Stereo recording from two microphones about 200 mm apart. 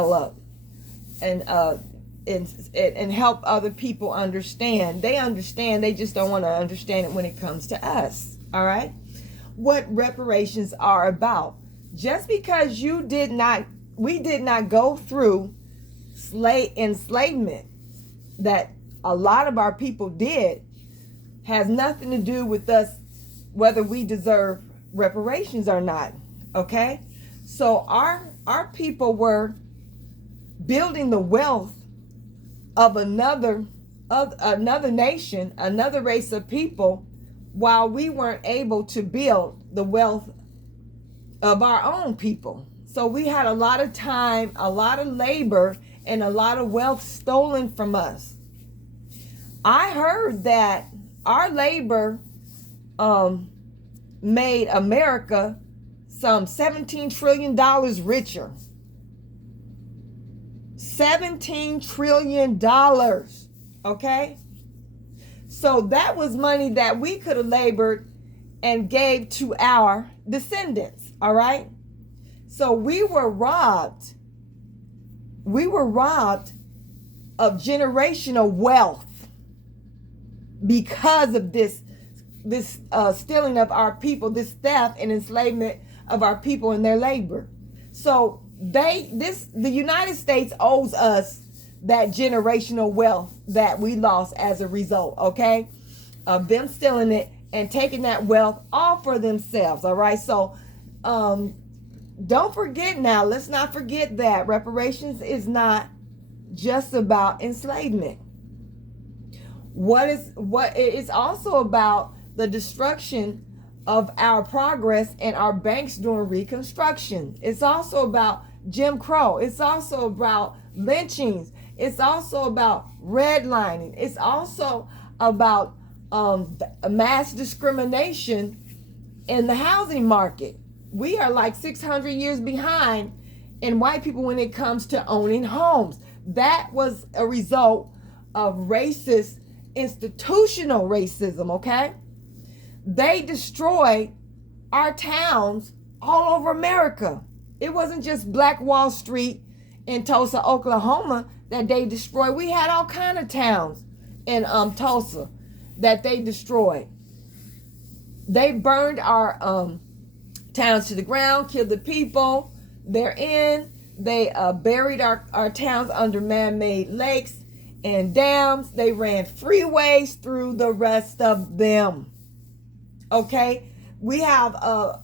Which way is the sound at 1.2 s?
30° left (ahead or behind).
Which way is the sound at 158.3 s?
35° left (ahead or behind).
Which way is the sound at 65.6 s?
35° left (ahead or behind).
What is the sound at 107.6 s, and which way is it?
A woman's voice, 35° left (ahead or behind).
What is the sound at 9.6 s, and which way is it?
Speech, 40° left (ahead or behind).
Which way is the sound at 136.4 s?
30° left (ahead or behind).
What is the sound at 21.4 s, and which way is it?
Speech, 30° left (ahead or behind).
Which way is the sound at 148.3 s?
20° left (ahead or behind).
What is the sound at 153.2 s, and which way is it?
Speech, 20° left (ahead or behind).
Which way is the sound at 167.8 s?
25° left (ahead or behind).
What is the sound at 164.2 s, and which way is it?
Speech, 25° left (ahead or behind).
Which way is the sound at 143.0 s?
25° left (ahead or behind).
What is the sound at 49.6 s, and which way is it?
Speech, 25° left (ahead or behind).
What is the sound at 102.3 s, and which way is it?
A woman's voice, 20° left (ahead or behind).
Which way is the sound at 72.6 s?
30° left (ahead or behind).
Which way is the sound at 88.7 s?
30° left (ahead or behind).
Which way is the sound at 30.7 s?
30° left (ahead or behind).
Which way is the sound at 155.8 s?
30° left (ahead or behind).